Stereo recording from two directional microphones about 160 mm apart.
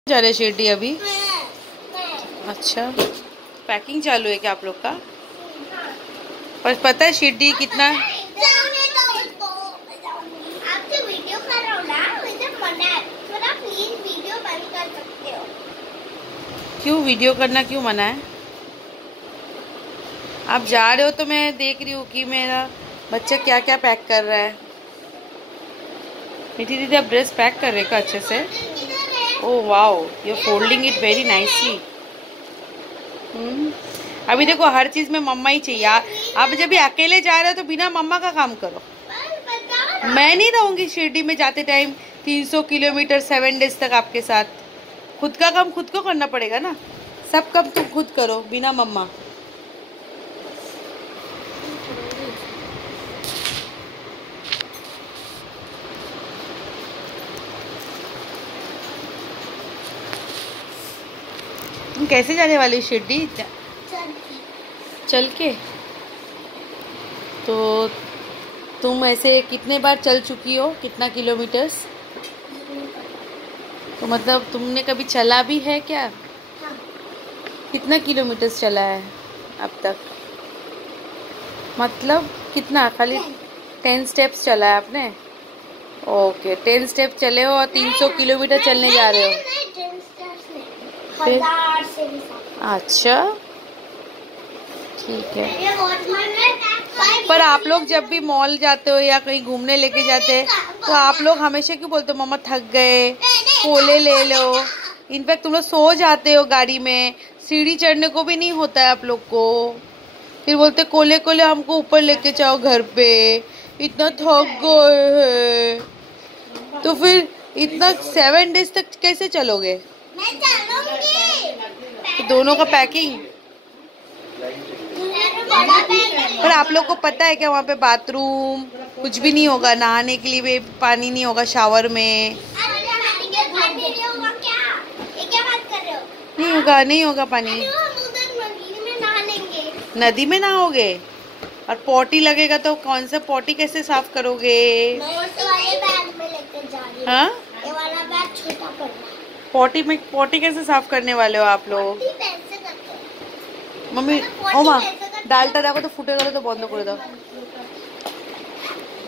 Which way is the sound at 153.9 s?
5° left (ahead or behind).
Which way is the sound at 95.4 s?
25° right (ahead or behind).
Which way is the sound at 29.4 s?
5° right (ahead or behind).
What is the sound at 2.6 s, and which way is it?
A woman's voice, centre (ahead or behind).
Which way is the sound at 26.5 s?
10° right (ahead or behind).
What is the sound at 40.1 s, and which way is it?
A woman's voice, 5° right (ahead or behind).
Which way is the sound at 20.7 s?
10° left (ahead or behind).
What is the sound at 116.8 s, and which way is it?
A woman's voice, 10° right (ahead or behind).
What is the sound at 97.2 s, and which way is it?
Speech, 10° right (ahead or behind).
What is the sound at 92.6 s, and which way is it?
Speech, 20° right (ahead or behind).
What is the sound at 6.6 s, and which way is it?
A woman's voice, 5° right (ahead or behind).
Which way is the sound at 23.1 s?
20° left (ahead or behind).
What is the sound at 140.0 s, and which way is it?
Speech, centre (ahead or behind).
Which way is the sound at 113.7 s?
10° right (ahead or behind).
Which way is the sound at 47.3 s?
20° left (ahead or behind).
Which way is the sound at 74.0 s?
20° left (ahead or behind).